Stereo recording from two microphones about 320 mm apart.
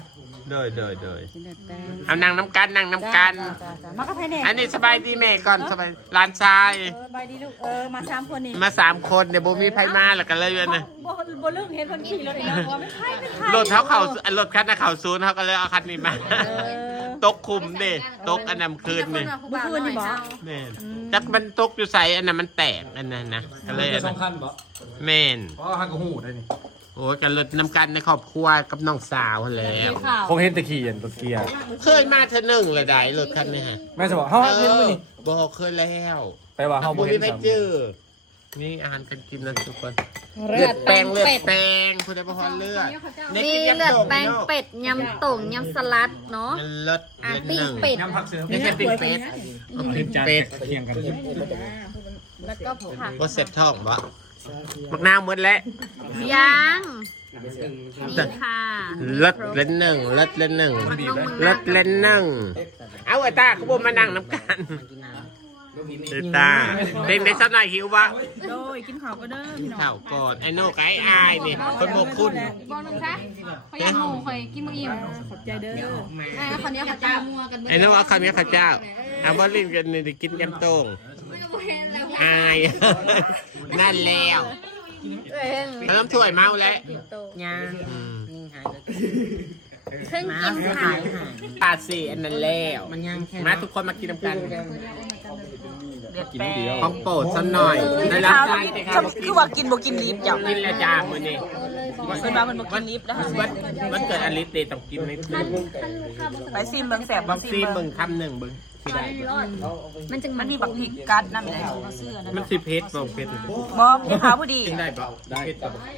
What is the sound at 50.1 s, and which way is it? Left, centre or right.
A man's voice, right.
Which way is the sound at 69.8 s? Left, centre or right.
Centre.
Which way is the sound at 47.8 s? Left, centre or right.
Centre.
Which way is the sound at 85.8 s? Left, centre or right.
Left.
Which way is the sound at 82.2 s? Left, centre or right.
Left.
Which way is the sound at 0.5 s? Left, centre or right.
Centre.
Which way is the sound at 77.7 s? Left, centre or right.
Left.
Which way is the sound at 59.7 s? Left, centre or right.
Centre.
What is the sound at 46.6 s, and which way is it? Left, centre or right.
Music, centre.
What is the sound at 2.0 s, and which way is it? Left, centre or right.
A woman's voice, centre.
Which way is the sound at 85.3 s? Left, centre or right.
Centre.